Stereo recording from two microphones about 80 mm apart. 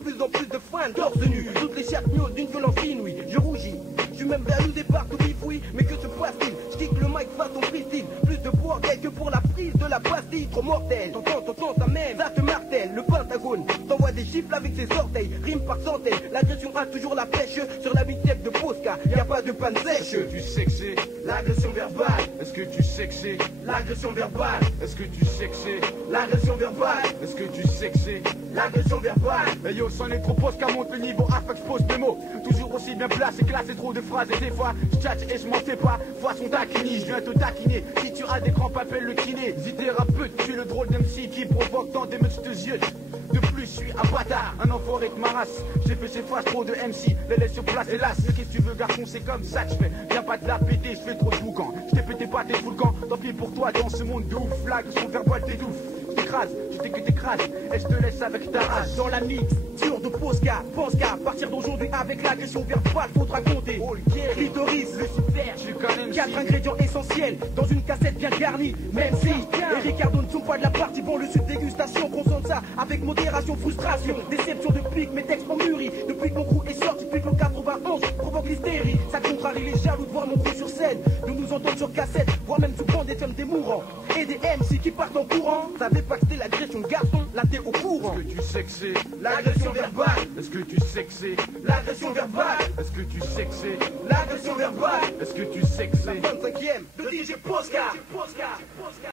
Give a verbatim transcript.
Plus en plus de fans, torse nu, toutes les chapignots d'une violence inouïe. Je rougis, je suis même vers le départ tout bifoui. Mais que se passe-t-il? Je kick le mic façon freestyle. Plus de bordel que pour la prise de la pastille. Trop mortel, t'entends, t'entends ta même. Ça te martèle, le pentagone t'envoie des chiffres avec ses orteils. Rime par centaines, l'agression a toujours la pêche. Sur la mixtape de Posca, y'a pas de panne sèche. Est-ce que tu sais que c'est l'agression verbale? Est-ce que tu sais que c'est l'agression verbale? Est-ce que tu sais que c'est l'agression verbale? Est-ce que tu sais que c'est l'agression verbale? Hey yo, c'en est trop Posca monte le niveau, afin que je pose mes mots. Toujours aussi bien placé, classé, trop de phrases. Et des fois, je tchatche et je m'en sais pas. Façon taquini, je viens te taquiner. Si tu as des crampes, appelle le kiné. Zithérapeute, tu es le drôle d'M C qui provoque tant d'émeutes de yeux. De plus, je suis un bâtard, un enfoiré de ma race. J'ai fait chez face trop de M C, les laisse sur place, hélas. Mais qu'est-ce que tu veux, garçon, c'est comme ça que je fais. Viens pas de la péter, je fais trop de boucan. Je t'ai pété pas tes full camp, tant pis pour toi dans ce monde de ouf. L'agression verbale t'étouffe. Je t'écrase, je sais que t'écrases, et je te laisse avec ta rage. Dans la mix, dur de Posca, pense qu'à partir d'aujourd'hui avec l'agression verbale, faudra compter. Oh, le clitoris, le super, quatre ingrédients essentiels dans une cassette bien garnie. Même si et Ricardo ne sont pas de la partie, bon le sud dégustation, consomme ça avec modération, frustration, déception de pique, mes textes ont mûri. Depuis que mon crew est sorti, depuis que le quatre-vingt-onze provoque l'hystérie. Ça contrarie les jaloux de voir mon crew sur scène, de nous entendre sur cassette, voire même souvent des thèmes des mourants et des M C qui partent en courant. Savais pas que c'était l'agression de garçon, là t'es au courant. Est-ce que tu sais que c'est l'agression verbale? Est-ce que tu sais que c'est l'agression verbale? Est-ce que tu sais que c'est l'agression verbale? Est-ce que tu sais que c'est la vingt-cinquième de D J Posca?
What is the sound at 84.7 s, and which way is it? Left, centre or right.
Music, right.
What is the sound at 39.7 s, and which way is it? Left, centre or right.
Music, right.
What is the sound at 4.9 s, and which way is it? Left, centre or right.
Music, right.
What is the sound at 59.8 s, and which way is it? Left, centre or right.
Music, right.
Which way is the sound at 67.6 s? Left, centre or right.
Right.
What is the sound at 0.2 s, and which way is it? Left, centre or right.
Music, right.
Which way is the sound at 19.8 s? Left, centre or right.
Right.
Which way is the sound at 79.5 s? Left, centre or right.
Right.